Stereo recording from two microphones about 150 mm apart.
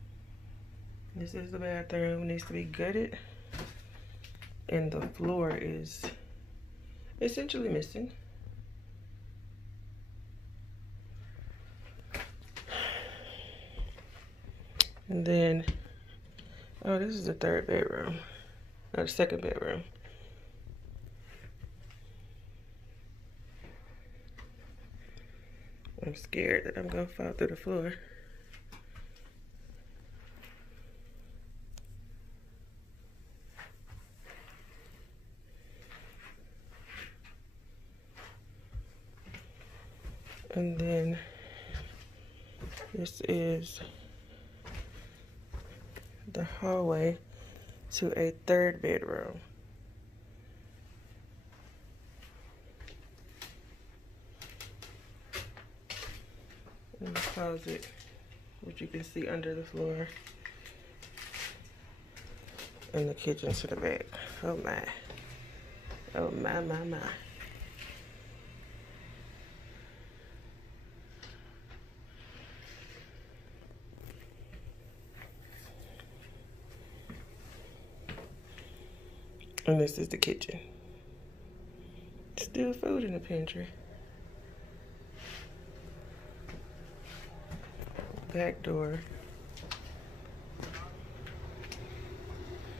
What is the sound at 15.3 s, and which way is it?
Speech, 35° right (ahead or behind).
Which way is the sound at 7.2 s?
10° right (ahead or behind).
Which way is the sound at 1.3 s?
5° right (ahead or behind).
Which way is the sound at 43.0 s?
40° right (ahead or behind).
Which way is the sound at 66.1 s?
30° right (ahead or behind).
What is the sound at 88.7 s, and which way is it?
Speech, 20° left (ahead or behind).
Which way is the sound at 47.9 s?
30° right (ahead or behind).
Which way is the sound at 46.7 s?
5° right (ahead or behind).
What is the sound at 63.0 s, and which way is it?
Speech, 10° left (ahead or behind).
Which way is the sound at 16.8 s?
30° right (ahead or behind).